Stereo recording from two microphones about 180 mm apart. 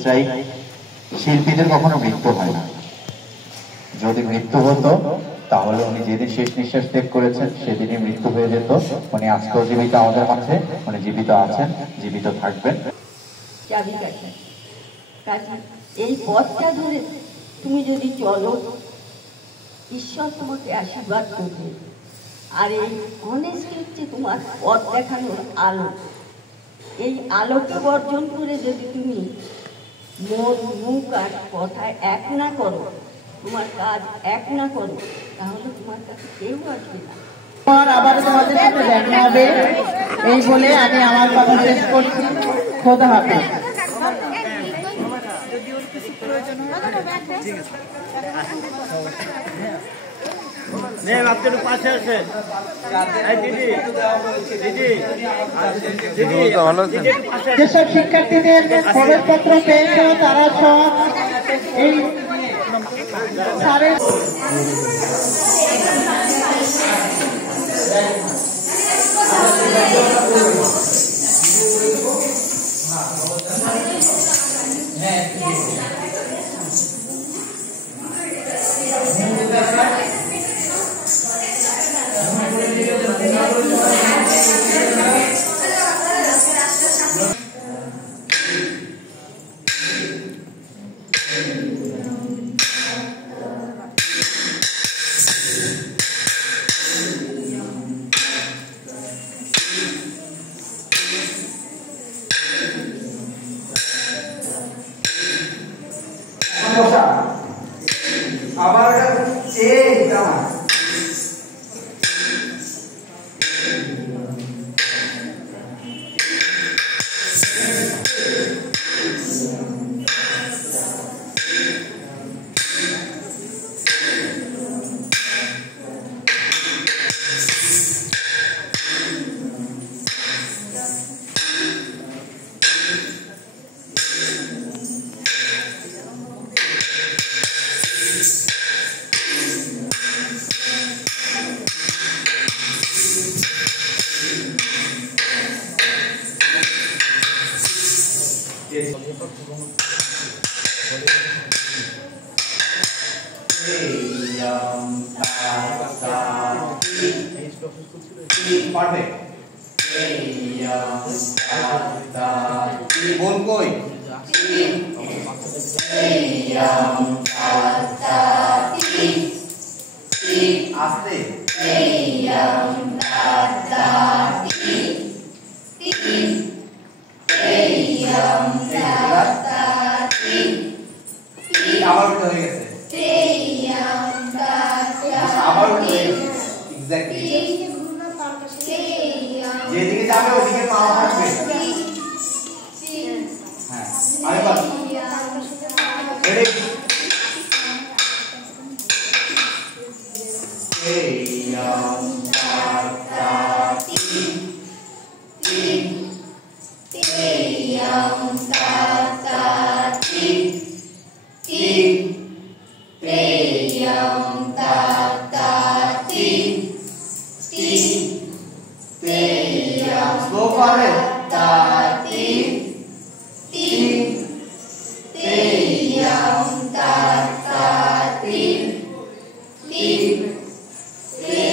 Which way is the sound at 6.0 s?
15° right (ahead or behind).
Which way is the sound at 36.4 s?
30° right (ahead or behind).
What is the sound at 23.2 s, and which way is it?
A woman's voice, 30° right (ahead or behind).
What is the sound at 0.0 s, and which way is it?
Speech, 15° right (ahead or behind).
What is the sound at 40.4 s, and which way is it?
Speech, 35° right (ahead or behind).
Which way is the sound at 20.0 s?
30° right (ahead or behind).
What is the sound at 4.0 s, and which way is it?
A man's voice, 20° right (ahead or behind).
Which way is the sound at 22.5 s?
30° right (ahead or behind).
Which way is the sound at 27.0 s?
30° right (ahead or behind).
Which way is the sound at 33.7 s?
30° right (ahead or behind).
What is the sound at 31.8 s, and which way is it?
Speech, 30° right (ahead or behind).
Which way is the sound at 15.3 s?
30° right (ahead or behind).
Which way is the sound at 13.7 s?
30° right (ahead or behind).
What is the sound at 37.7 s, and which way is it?
Speech, 30° right (ahead or behind).